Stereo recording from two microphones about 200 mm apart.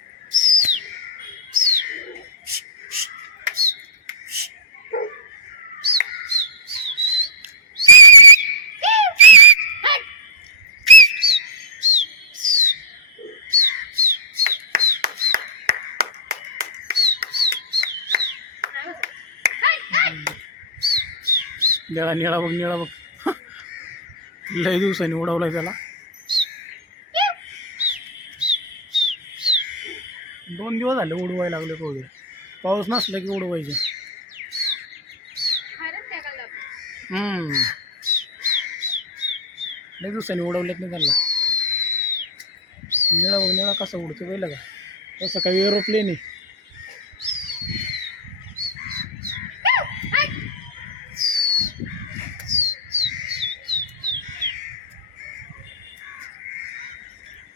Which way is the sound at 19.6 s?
55° right (ahead or behind).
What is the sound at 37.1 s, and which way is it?
Speech, 5° right (ahead or behind).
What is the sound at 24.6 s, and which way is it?
Speech, centre (ahead or behind).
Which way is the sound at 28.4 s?
5° right (ahead or behind).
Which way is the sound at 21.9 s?
15° right (ahead or behind).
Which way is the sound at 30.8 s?
15° right (ahead or behind).